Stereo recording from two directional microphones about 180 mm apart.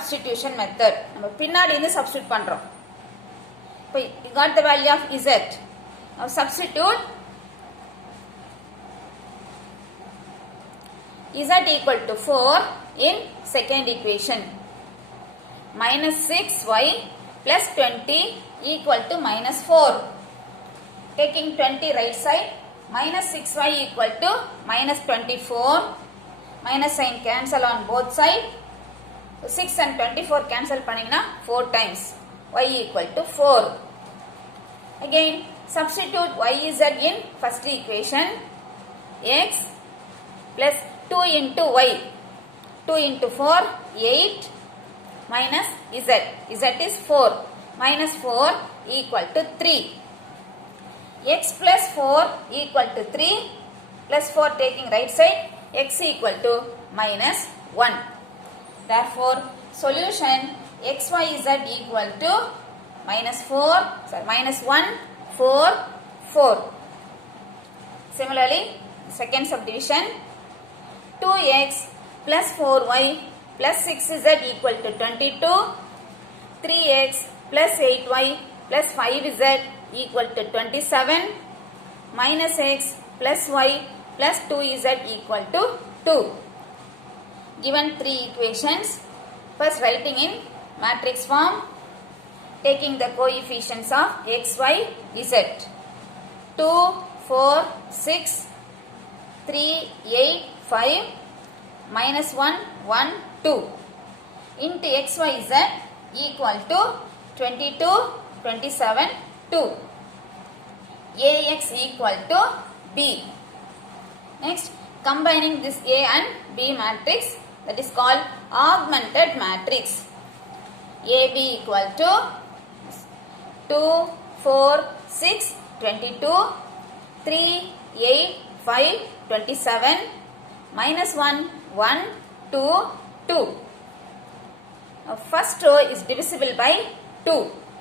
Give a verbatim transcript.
substitution method. நம்ம பின்னாடி இருந்து substitute பண்றோம். இப்போ you got the value of z. Now substitute z equal to four in second equation. Minus six y plus twenty equal to minus four. Taking twenty right side, minus six y equal to minus twenty-four. Minus sign cancel on both sides. six and twenty-four cancel பண்ணீங்கன்னா four times. Y equal to four. Again, substitute yz in first equation. X plus two into y. two into four, eight. Minus z. Z is four. Minus four equal to three. X plus four equal to three. Plus four taking right side. X equal to minus one. Therefore, solution xyz equal to minus four, sorry, minus one, four, four. Similarly, second subdivision, two x plus four y plus six z equal to twenty-two, three x plus eight y plus five z equal to twenty-seven, minus x plus y plus two z equal to two. Given three equations, first writing in matrix form, taking the coefficients of x, y, z. two, four, six, three, eight, five, minus one, one, two. Into x, y, z equal to twenty-two, twenty-seven, two. Ax equal to b. Next, combining this A and B matrix, that is called augmented matrix. A B equal to two, four, six, twenty-two, three, eight, five, twenty-seven, minus one, one, two, two. Now first row is divisible by two.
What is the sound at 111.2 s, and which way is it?
A woman's voice, 15° left (ahead or behind).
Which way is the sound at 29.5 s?
15° left (ahead or behind).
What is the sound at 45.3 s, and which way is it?
A woman's voice, 10° left (ahead or behind).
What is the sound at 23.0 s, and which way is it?
A woman's voice, 10° left (ahead or behind).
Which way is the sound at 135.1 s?
15° left (ahead or behind).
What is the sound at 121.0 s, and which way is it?
A woman's voice, 20° left (ahead or behind).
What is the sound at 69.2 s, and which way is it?
A woman's voice, 15° left (ahead or behind).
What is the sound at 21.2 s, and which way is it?
A woman's voice, 15° left (ahead or behind).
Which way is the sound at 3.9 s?
20° left (ahead or behind).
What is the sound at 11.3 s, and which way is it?
A woman's voice, 15° left (ahead or behind).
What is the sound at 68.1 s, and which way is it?
A woman's voice, 10° left (ahead or behind).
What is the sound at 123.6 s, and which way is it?
A woman's voice, 15° left (ahead or behind).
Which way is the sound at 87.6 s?
25° left (ahead or behind).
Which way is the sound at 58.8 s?
25° left (ahead or behind).